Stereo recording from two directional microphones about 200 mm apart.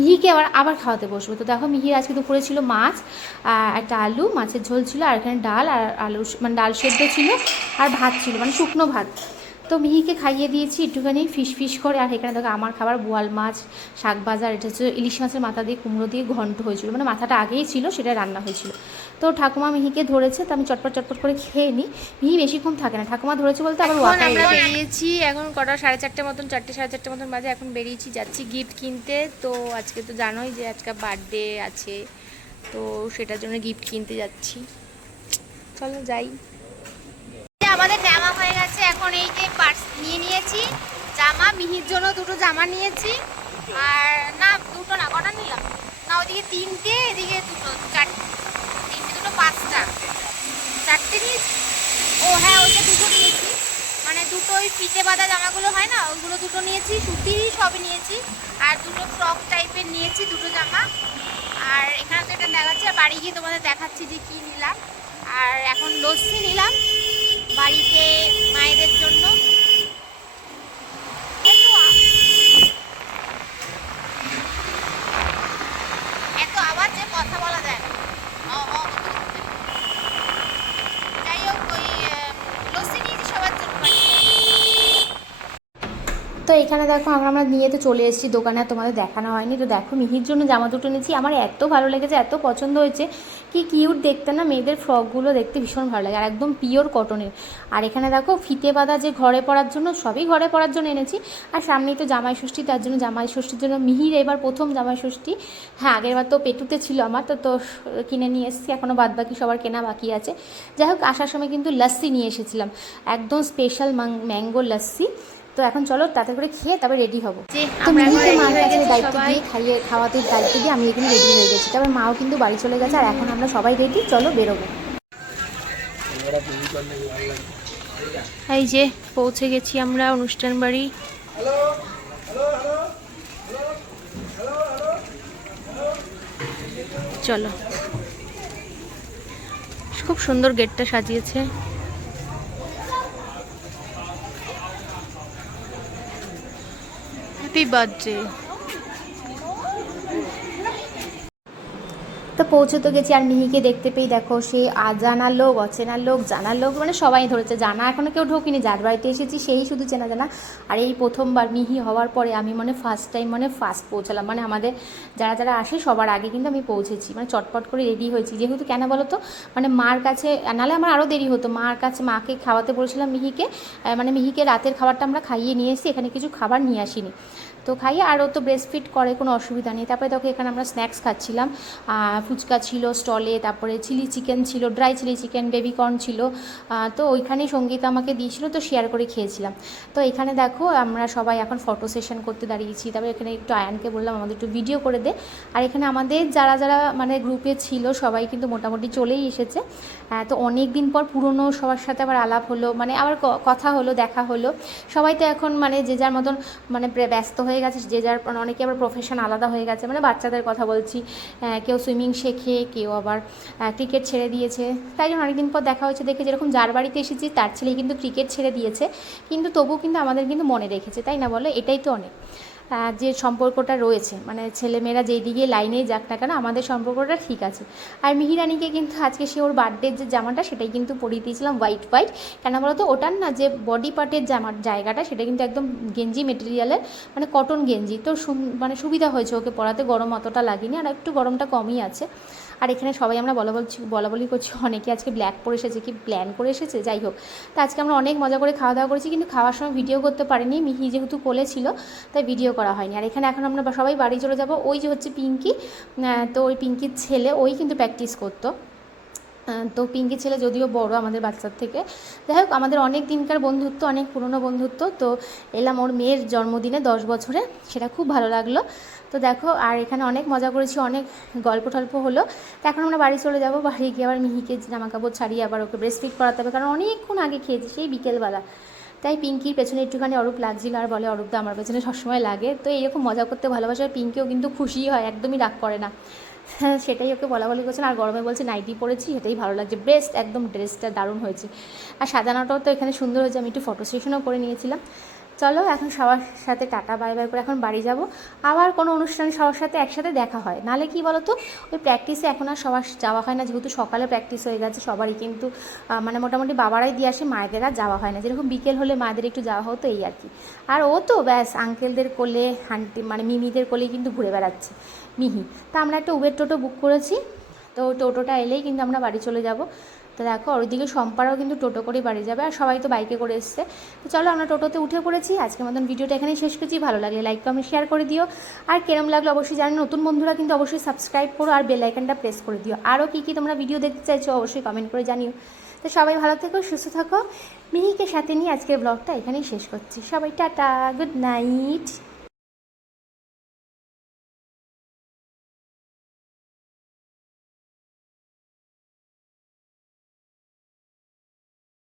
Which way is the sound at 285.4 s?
20° left (ahead or behind).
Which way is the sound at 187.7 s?
5° right (ahead or behind).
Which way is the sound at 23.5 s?
10° right (ahead or behind).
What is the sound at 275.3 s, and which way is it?
A woman's voice, centre (ahead or behind).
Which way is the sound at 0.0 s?
5° right (ahead or behind).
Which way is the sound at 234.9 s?
Centre (ahead or behind).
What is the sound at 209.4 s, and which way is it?
A woman's voice, 5° right (ahead or behind).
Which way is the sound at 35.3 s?
10° left (ahead or behind).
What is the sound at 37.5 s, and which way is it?
A woman's voice, 5° left (ahead or behind).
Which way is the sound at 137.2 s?
5° left (ahead or behind).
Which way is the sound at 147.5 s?
Centre (ahead or behind).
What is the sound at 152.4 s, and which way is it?
A woman's voice, 10° right (ahead or behind).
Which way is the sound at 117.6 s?
Centre (ahead or behind).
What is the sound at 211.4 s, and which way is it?
A woman's voice, 5° right (ahead or behind).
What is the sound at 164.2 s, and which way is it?
A woman's voice, 5° right (ahead or behind).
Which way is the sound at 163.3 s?
5° left (ahead or behind).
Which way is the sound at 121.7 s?
15° right (ahead or behind).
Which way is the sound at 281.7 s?
Centre (ahead or behind).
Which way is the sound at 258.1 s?
Centre (ahead or behind).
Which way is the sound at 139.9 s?
5° left (ahead or behind).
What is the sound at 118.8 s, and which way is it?
A child's voice, 20° right (ahead or behind).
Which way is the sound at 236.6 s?
25° left (ahead or behind).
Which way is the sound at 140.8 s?
10° left (ahead or behind).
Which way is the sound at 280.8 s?
5° left (ahead or behind).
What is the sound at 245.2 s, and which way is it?
A woman's voice, 25° left (ahead or behind).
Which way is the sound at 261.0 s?
20° left (ahead or behind).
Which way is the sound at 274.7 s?
15° left (ahead or behind).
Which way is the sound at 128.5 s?
5° left (ahead or behind).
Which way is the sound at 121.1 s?
15° left (ahead or behind).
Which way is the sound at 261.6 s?
Centre (ahead or behind).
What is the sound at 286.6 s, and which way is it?
A woman's voice, 10° right (ahead or behind).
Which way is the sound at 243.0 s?
5° left (ahead or behind).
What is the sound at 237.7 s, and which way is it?
A woman's voice, centre (ahead or behind).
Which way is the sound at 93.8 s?
10° right (ahead or behind).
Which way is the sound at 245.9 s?
Centre (ahead or behind).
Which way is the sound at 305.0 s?
10° right (ahead or behind).